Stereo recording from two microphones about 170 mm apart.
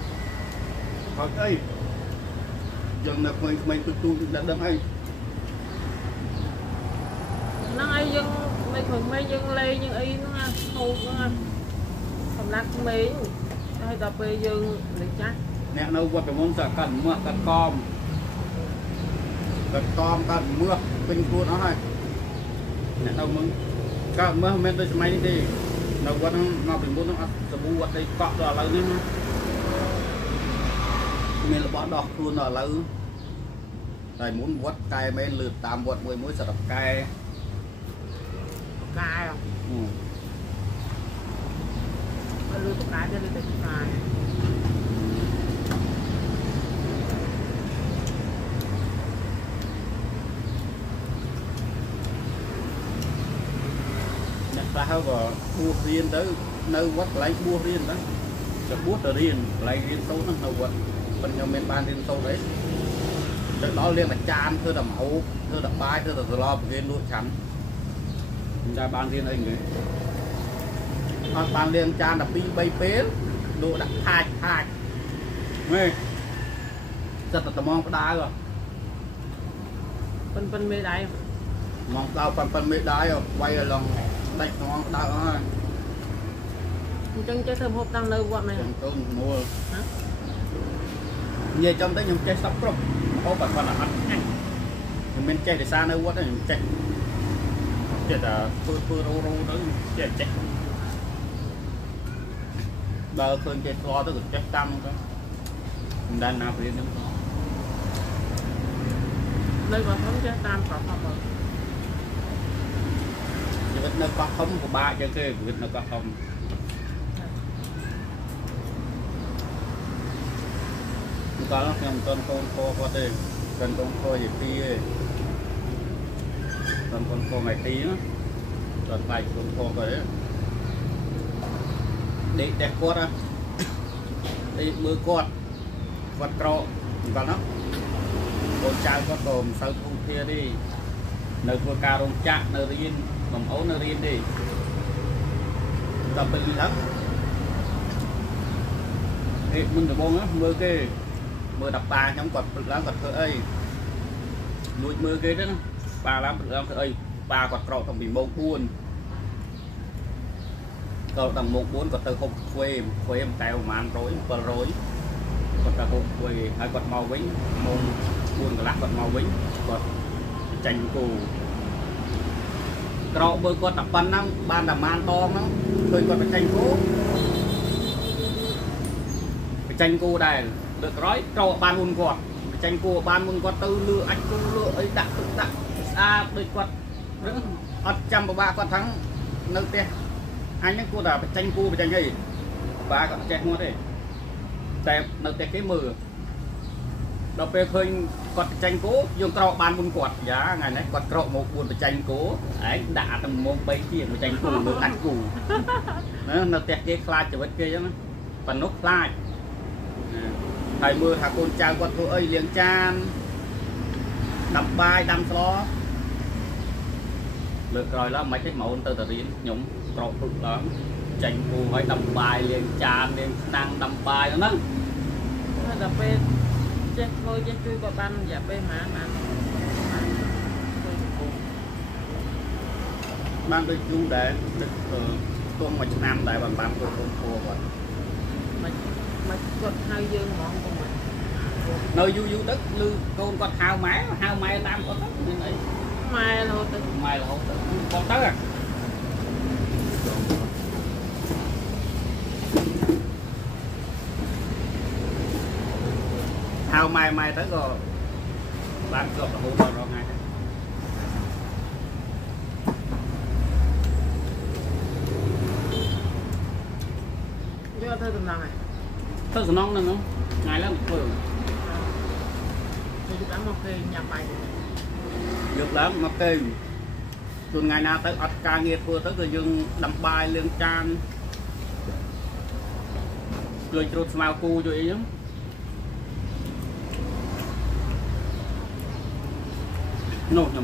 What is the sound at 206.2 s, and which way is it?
Speech, 15° left (ahead or behind).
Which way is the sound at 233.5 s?
15° left (ahead or behind).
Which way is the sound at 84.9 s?
20° left (ahead or behind).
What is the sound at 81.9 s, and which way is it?
Speech, 15° left (ahead or behind).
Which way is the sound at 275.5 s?
15° left (ahead or behind).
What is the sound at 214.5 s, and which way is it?
Speech, 15° left (ahead or behind).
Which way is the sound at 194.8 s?
15° left (ahead or behind).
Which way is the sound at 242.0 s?
15° left (ahead or behind).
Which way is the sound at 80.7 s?
5° right (ahead or behind).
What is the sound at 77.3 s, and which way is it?
Speech, 15° left (ahead or behind).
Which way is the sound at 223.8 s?
15° left (ahead or behind).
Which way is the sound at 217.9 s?
15° left (ahead or behind).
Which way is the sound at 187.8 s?
15° left (ahead or behind).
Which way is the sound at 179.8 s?
15° left (ahead or behind).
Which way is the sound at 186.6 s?
15° left (ahead or behind).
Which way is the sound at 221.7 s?
15° left (ahead or behind).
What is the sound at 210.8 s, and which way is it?
Speech, 15° left (ahead or behind).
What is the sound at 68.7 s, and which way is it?
Speech, 15° left (ahead or behind).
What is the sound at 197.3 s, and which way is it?
Speech, 15° left (ahead or behind).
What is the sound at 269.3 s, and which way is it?
Speech, 10° left (ahead or behind).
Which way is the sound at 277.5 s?
15° left (ahead or behind).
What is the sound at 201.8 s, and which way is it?
Speech, 20° left (ahead or behind).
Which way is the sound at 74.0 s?
15° left (ahead or behind).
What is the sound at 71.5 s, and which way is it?
Speech, 15° left (ahead or behind).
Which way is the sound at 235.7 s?
15° left (ahead or behind).